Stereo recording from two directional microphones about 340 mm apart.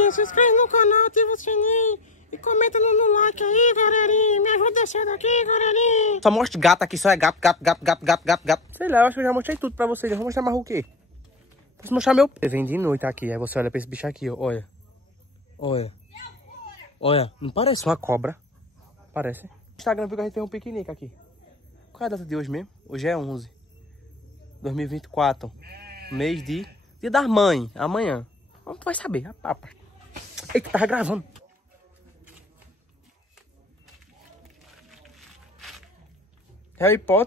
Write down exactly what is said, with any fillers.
Se inscreve no canal, ativa o sininho e comenta no, no like aí, galerinha. Me ajuda a descer daqui, galerinha. Só mostra gato aqui, só é gato, gato, gato, gato, gato, gato, gato. Sei lá, eu acho que eu já mostrei tudo pra vocês. Eu vou mostrar mais o quê? Vou mostrar meu... Eu venho de noite aqui, aí você olha pra esse bicho aqui, ó. Olha. Olha. Olha, não parece uma cobra? Parece. No Instagram viu que a gente tem um piquenique aqui. Qual é a data de hoje mesmo? Hoje é onze. dois mil e vinte e quatro. Mês de... Dia das Mães. Amanhã. Como tu vai saber? A papa. Eita, tava gravando. Harry Potter.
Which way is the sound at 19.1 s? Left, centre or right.
Centre.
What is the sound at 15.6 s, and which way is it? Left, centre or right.
Speech, centre.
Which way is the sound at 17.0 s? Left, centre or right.
Centre.